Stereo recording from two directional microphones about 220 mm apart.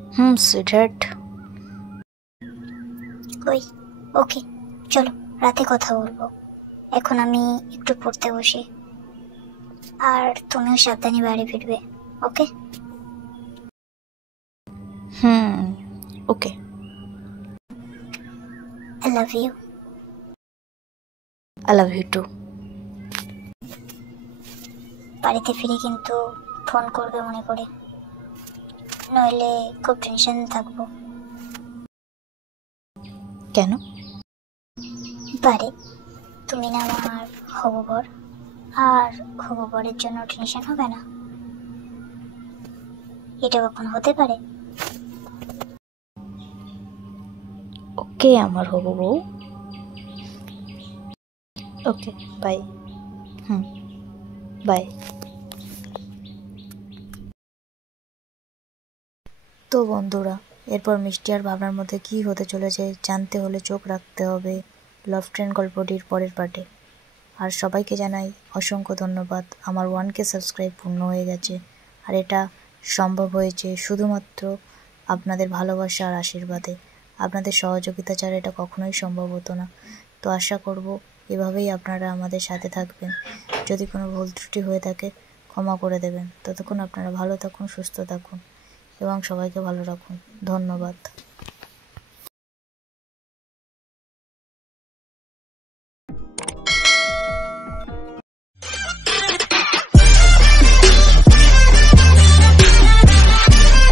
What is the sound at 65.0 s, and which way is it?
Speech, 10° right (ahead or behind).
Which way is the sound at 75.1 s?
15° right (ahead or behind).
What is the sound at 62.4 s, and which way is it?
Speech, 15° right (ahead or behind).